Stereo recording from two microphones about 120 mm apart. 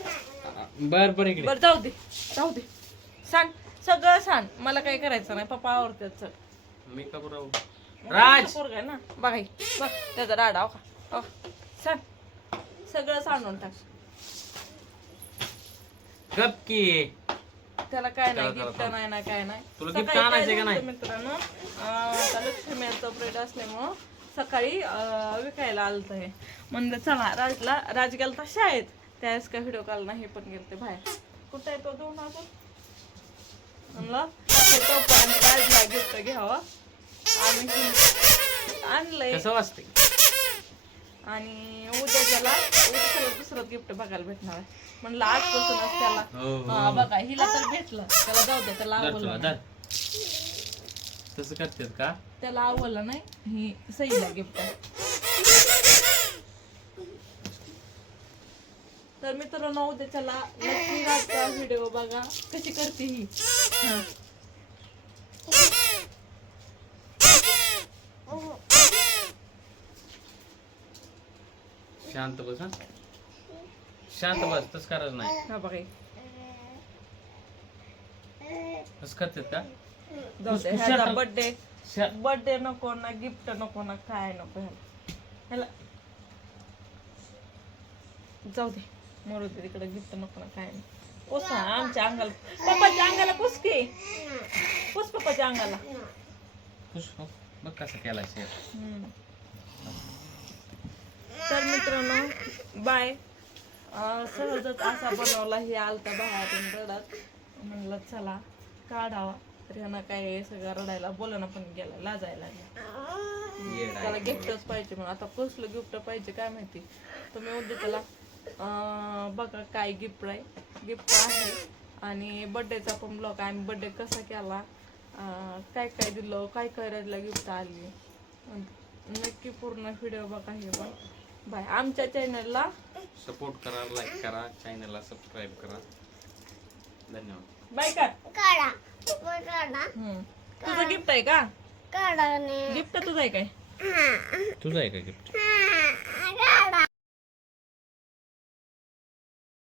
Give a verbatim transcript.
बर बर इकडे बर जाऊ दे जाऊ दे सांग सगळं सांग मला काही करायचं नाही पप्पा आवडतात चल मी का बरं राज पोरगा आहे ना बघा बघ त्याचा राडा का सांग सगळं सांगून टाक गप की त्याला काय नाही गिफ्ट नाही ना काय नाही तुला गिफ्ट आणायचं का नाही मित्रांनो आता लक्ष्मीचं ब्रेड असल्यामुळं सकाळी विकायला आलत हे म्हणलं चला राजला राज गेलता शाळेत त्यावेळेस काय व्हिडिओ कॉल नाही पण गेलते बाहेर कुठं येतो दोन आपण म्हणलं तोपर्यंत राजला गिफ्ट घ्यावं आणि आणलंय कसं वाटतंय आणि उद्या त्याला दुसरं गिफ्ट बघायला भेटणार आहे म्हणलं आजपासूनच त्याला बघा हिला तर भेटलं त्याला जाऊ द्या त्याला आवडलं तसं करतात का त्याला आवडलं नाही ही सईला गिफ्ट आहे तर मित्रांनो उद्या त्याला नक्की राजचा व्हिडिओ बघा कशी करते ही शांत बस शांत बस तस करायचं नाही हा बघा तस करतात का ह्याचा बर्थडे बर्थडे नको ना गिफ्ट नको ना काय नको ह्याला जाऊ दे मरू दे तिकडे गिफ्ट नको ना काय नाही पोसा आमच्या अंगाला पप्पाच्या अंगाला पुस की पुस पप्पाच्या अंगाला पुस बघ कसं केला तर मित्रांनो बाय सहजच असा बनवला हे आलता बाहेरून रडत म्हणलं चला काढावा तर ह्यानं काय सगळं रडायला बोलायला पण गेला लाजायला त्याला गिफ्टच पाहिजे म्हणून आता कसलं गिफ्ट पाहिजे काय माहिती तुम्ही उद्या त्याला बघा काय गिफ्ट आहे गिफ्ट आहे आणि बर्थडेचा पण ब्लॉग आम्ही बर्थडे कसा केला काय काय दिलं काय काय राहिला गिफ्ट आली नक्की पूर्ण व्हिडिओ बघा हे पण बाय आमच्या चॅनलला सपोर्ट करा लाईक करा चॅनलला सबस्क्राईब करा धन्यवाद बाय करा तुझं गिफ्ट आहे का गिफ्ट तुझं आहे काय तुझं आहे का गिफ्ट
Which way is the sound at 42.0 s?
Centre (ahead or behind).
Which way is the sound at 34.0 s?
20° right (ahead or behind).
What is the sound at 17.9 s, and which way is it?
A woman's voice, 30° right (ahead or behind).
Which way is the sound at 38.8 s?
25° right (ahead or behind).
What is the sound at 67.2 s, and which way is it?
Crow, 5° right (ahead or behind).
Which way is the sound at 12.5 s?
25° right (ahead or behind).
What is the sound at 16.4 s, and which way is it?
Speech, 20° left (ahead or behind).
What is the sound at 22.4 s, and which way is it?
A woman's voice, 15° right (ahead or behind).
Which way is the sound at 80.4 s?
30° right (ahead or behind).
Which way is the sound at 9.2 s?
35° left (ahead or behind).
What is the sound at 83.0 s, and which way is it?
A woman's voice, 30° right (ahead or behind).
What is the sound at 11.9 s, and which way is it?
A woman's voice, 15° right (ahead or behind).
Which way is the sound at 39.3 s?
20° left (ahead or behind).